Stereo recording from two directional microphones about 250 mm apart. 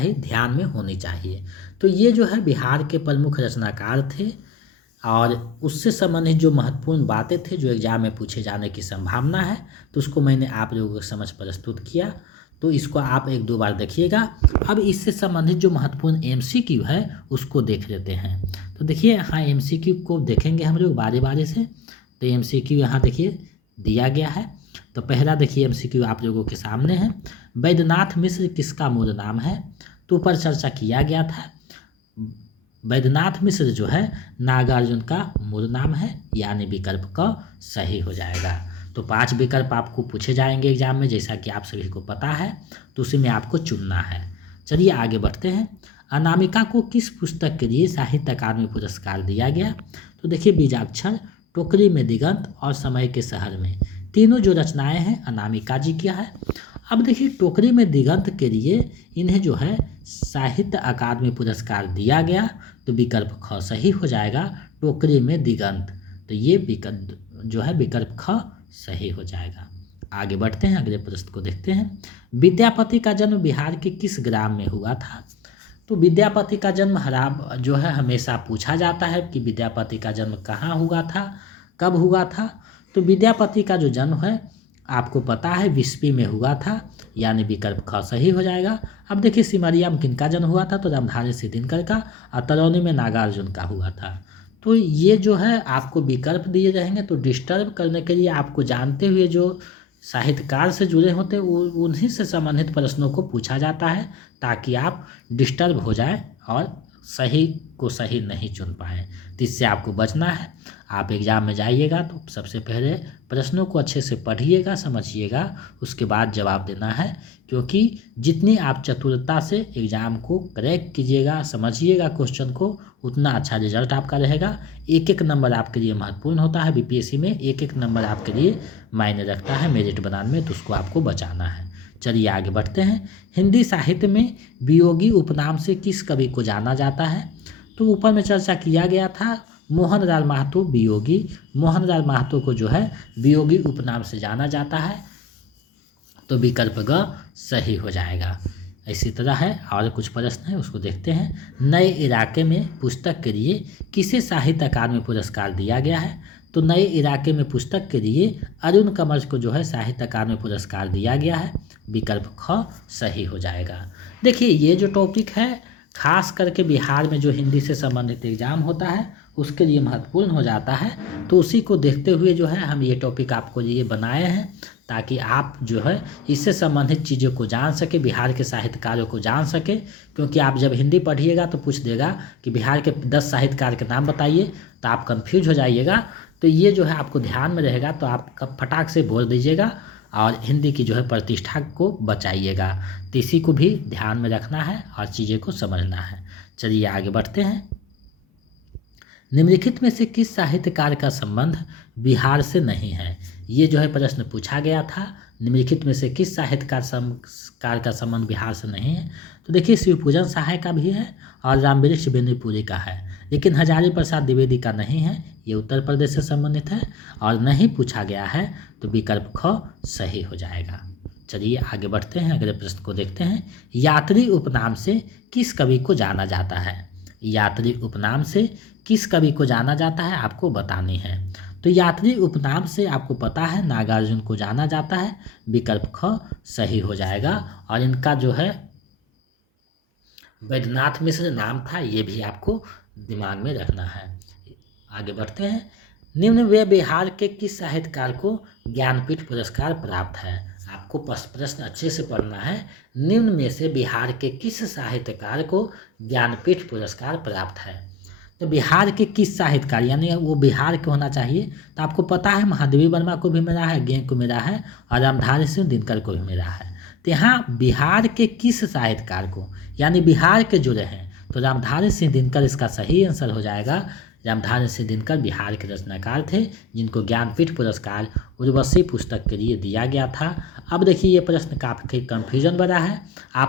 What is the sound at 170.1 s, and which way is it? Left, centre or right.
Speech, left.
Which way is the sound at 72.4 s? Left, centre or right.
Left.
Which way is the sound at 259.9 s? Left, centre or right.
Centre.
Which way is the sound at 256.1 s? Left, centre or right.
Left.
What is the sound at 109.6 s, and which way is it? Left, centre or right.
Speech, left.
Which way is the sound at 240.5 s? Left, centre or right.
Left.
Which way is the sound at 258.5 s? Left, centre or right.
Centre.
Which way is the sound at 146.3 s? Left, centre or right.
Left.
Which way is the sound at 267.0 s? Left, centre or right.
Centre.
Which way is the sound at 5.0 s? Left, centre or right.
Left.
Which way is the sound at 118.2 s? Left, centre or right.
Left.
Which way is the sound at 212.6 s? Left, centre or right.
Centre.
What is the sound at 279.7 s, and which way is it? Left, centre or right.
Speech, centre.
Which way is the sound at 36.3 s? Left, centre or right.
Left.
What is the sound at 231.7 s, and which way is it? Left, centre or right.
Speech, centre.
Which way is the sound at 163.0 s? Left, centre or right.
Left.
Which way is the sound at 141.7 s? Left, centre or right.
Centre.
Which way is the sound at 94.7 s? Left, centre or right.
Left.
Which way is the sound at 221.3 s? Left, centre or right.
Left.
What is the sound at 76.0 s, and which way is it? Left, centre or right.
Speech, left.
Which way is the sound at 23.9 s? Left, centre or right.
Left.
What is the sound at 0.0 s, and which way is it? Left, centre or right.
Speech, left.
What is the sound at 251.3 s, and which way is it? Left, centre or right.
Speech, left.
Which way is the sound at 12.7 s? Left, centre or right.
Left.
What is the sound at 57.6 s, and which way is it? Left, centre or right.
Speech, centre.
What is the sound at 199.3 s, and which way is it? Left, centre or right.
Speech, left.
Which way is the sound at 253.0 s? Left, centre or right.
Left.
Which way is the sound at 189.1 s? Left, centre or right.
Left.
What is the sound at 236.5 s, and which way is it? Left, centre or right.
Speech, centre.